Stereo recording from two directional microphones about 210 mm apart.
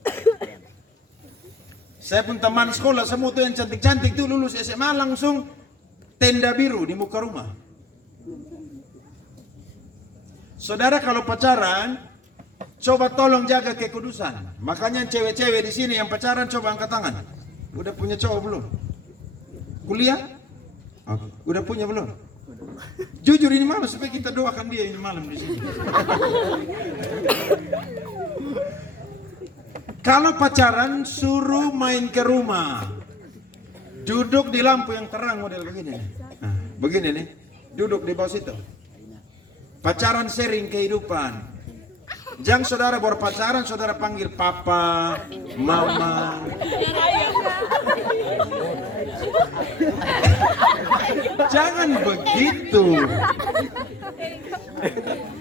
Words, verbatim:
Saya pun teman sekolah, semua tuh yang cantik-cantik tuh lulus S M A langsung tenda biru di muka rumah. Saudara kalau pacaran, coba tolong jaga kekudusan. Makanya cewek-cewek di sini yang pacaran coba angkat tangan. Udah punya cowok belum? Kuliah? Oh, udah punya belum? Jujur ini malam supaya kita doakan dia ini malam di sini. Kalau pacaran suruh main ke rumah. Duduk di lampu yang terang model begini. Nah, begini nih. Duduk di bawah situ. Pacaran sharing kehidupan. Jangan saudara berpacaran, saudara panggil papa, mama. Jangan begitu.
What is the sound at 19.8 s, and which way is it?
Speech, 10° right (ahead or behind).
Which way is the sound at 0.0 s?
10° left (ahead or behind).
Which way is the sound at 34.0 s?
10° right (ahead or behind).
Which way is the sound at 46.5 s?
25° left (ahead or behind).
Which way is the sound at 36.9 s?
10° right (ahead or behind).